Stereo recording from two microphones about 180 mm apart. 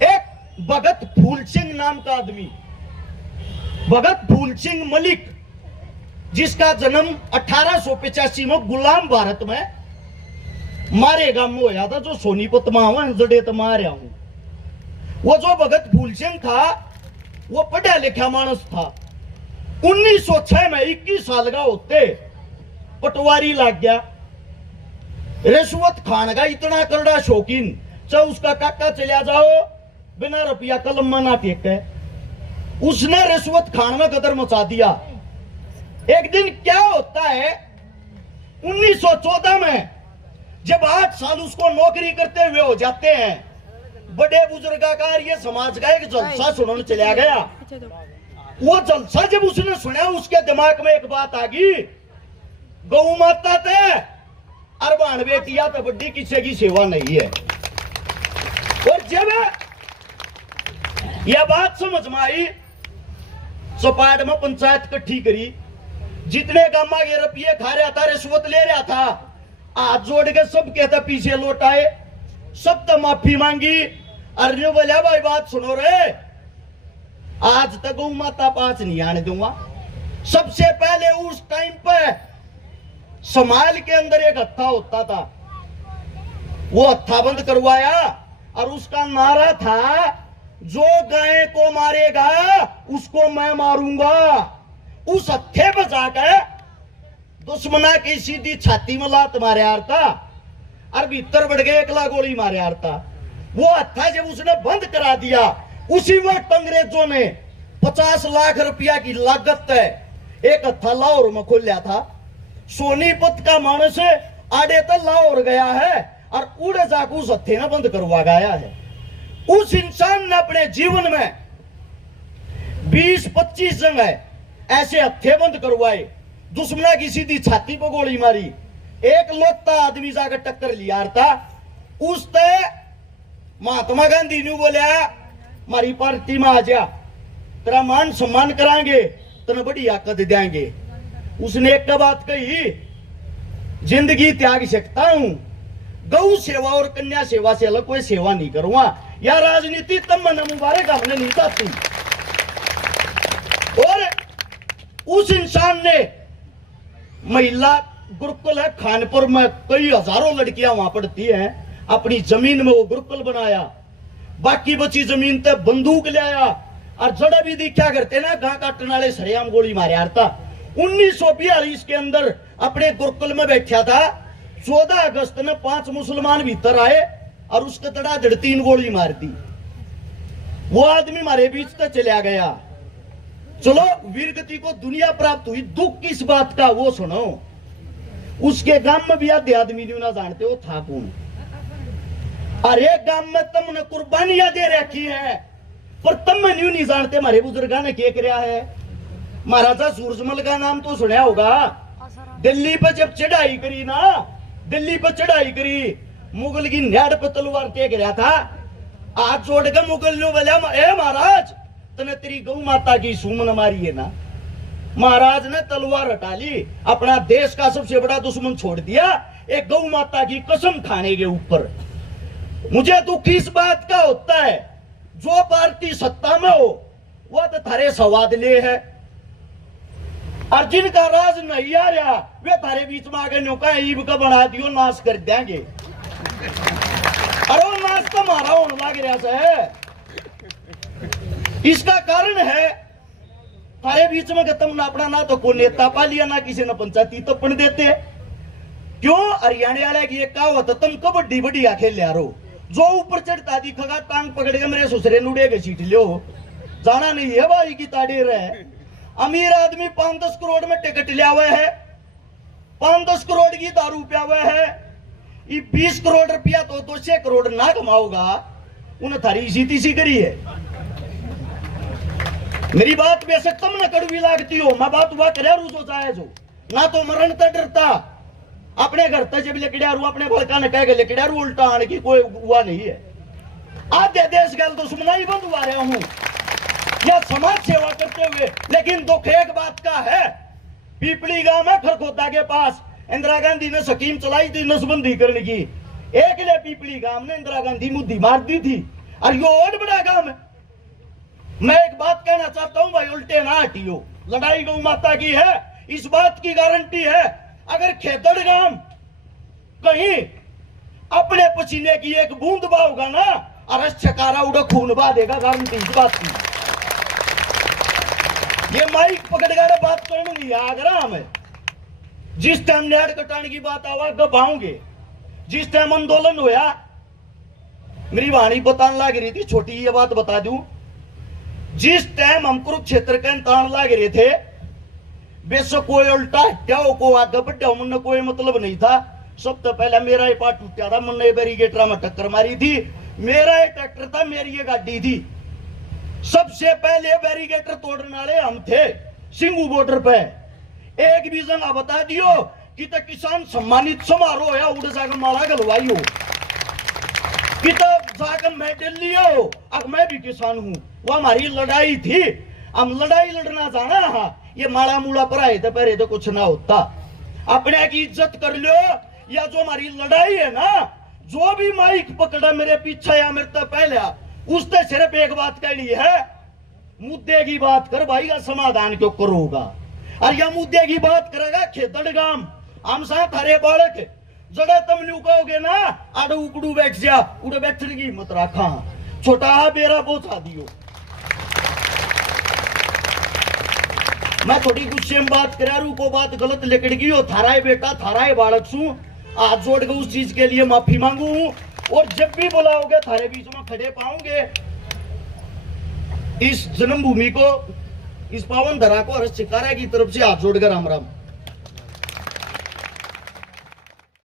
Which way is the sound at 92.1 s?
45° right (ahead or behind).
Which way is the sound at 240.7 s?
40° right (ahead or behind).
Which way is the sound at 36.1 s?
40° right (ahead or behind).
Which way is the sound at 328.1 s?
40° right (ahead or behind).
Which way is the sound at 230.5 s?
35° right (ahead or behind).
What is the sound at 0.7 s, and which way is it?
A man's voice, 45° right (ahead or behind).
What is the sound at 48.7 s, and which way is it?
A man's voice, 40° right (ahead or behind).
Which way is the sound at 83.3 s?
45° right (ahead or behind).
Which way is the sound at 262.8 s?
40° right (ahead or behind).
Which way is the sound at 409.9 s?
35° right (ahead or behind).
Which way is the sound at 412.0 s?
50° right (ahead or behind).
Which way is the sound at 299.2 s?
35° right (ahead or behind).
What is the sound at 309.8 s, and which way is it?
A man's voice, 35° right (ahead or behind).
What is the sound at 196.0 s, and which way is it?
Speech, 40° right (ahead or behind).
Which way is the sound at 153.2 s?
50° right (ahead or behind).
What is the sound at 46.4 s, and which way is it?
A man's voice, 40° right (ahead or behind).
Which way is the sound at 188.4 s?
35° right (ahead or behind).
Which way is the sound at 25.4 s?
40° right (ahead or behind).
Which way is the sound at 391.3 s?
55° right (ahead or behind).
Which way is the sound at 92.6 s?
40° right (ahead or behind).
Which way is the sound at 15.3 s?
40° right (ahead or behind).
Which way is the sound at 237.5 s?
40° right (ahead or behind).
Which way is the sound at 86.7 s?
45° right (ahead or behind).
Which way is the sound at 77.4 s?
40° right (ahead or behind).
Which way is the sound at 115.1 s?
40° right (ahead or behind).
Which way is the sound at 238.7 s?
45° right (ahead or behind).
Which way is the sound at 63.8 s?
45° right (ahead or behind).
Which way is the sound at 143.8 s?
40° right (ahead or behind).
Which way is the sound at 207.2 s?
35° right (ahead or behind).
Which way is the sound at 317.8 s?
55° right (ahead or behind).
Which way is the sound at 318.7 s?
45° right (ahead or behind).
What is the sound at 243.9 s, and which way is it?
A man's voice, 35° right (ahead or behind).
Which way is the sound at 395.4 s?
35° right (ahead or behind).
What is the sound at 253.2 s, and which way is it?
A man's voice, 35° right (ahead or behind).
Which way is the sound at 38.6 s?
40° right (ahead or behind).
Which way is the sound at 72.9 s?
40° right (ahead or behind).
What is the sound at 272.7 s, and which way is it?
A man's voice, 40° right (ahead or behind).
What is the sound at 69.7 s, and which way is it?
A man's voice, 40° right (ahead or behind).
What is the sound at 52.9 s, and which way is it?
A man's voice, 40° right (ahead or behind).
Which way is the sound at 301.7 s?
40° right (ahead or behind).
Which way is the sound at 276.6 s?
35° right (ahead or behind).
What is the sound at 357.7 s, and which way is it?
A man's voice, 45° right (ahead or behind).